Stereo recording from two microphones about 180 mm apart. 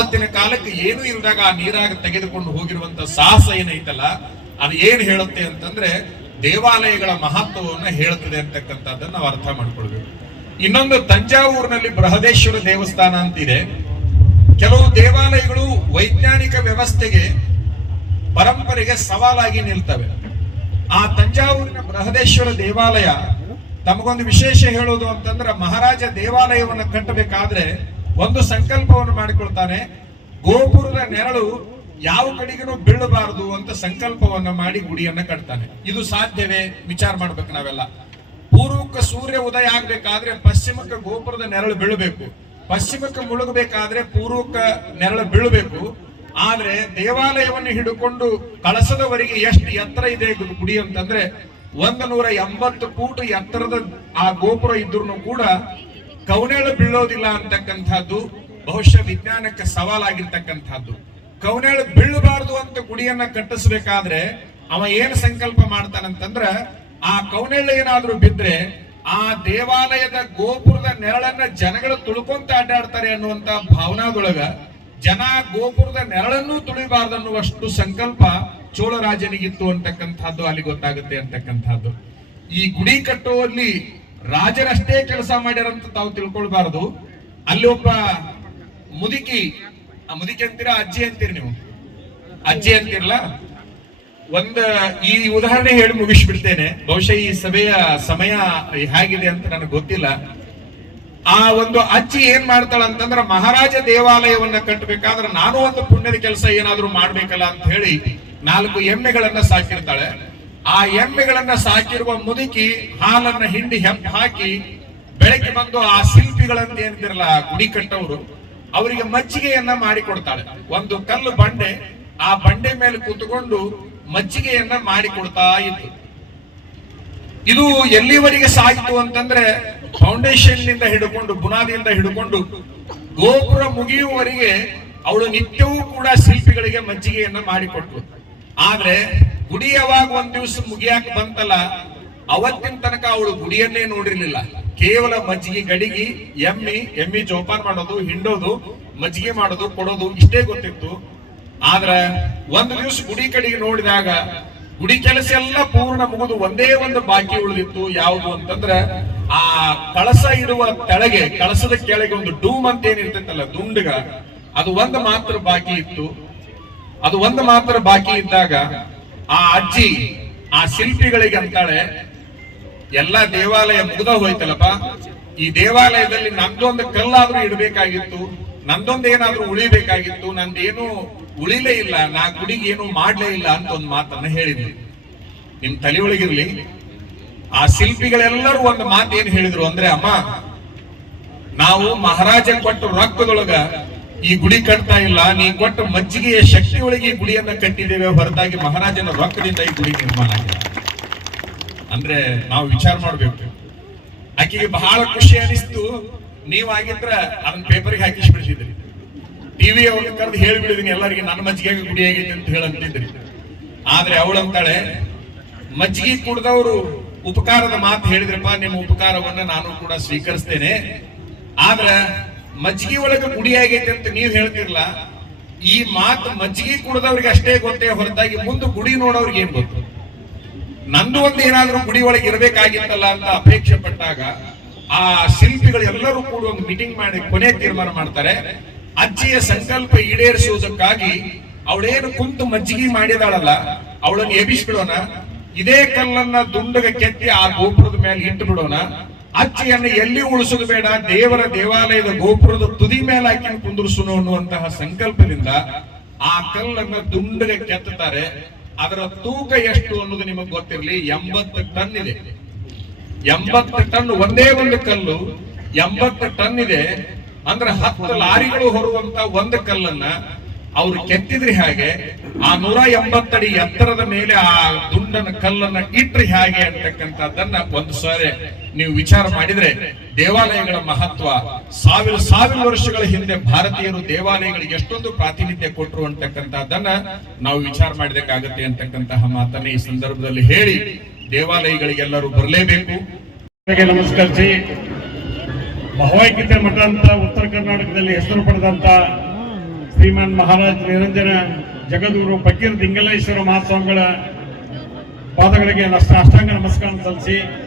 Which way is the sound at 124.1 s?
45° left (ahead or behind).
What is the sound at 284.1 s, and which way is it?
A man's voice, 45° left (ahead or behind).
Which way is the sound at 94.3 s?
50° left (ahead or behind).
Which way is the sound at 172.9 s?
45° left (ahead or behind).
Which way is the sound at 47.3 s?
45° left (ahead or behind).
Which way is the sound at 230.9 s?
45° left (ahead or behind).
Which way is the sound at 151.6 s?
40° left (ahead or behind).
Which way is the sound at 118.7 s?
45° left (ahead or behind).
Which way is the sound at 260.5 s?
50° left (ahead or behind).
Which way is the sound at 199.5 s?
65° left (ahead or behind).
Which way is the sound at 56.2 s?
45° left (ahead or behind).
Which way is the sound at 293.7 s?
55° right (ahead or behind).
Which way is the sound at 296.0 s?
60° right (ahead or behind).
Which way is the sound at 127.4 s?
45° left (ahead or behind).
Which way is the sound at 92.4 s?
50° left (ahead or behind).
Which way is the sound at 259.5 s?
50° left (ahead or behind).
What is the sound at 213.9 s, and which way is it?
A man's voice, 45° left (ahead or behind).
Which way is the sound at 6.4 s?
40° left (ahead or behind).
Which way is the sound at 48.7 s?
45° left (ahead or behind).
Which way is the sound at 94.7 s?
45° left (ahead or behind).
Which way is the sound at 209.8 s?
45° left (ahead or behind).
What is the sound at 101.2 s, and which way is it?
A man's voice, 40° left (ahead or behind).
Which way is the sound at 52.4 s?
25° left (ahead or behind).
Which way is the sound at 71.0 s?
55° left (ahead or behind).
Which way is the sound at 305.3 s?
65° right (ahead or behind).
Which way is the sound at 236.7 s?
45° left (ahead or behind).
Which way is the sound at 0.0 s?
45° left (ahead or behind).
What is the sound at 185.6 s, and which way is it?
A man's voice, 40° left (ahead or behind).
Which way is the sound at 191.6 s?
45° left (ahead or behind).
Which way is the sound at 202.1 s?
45° left (ahead or behind).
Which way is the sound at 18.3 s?
40° left (ahead or behind).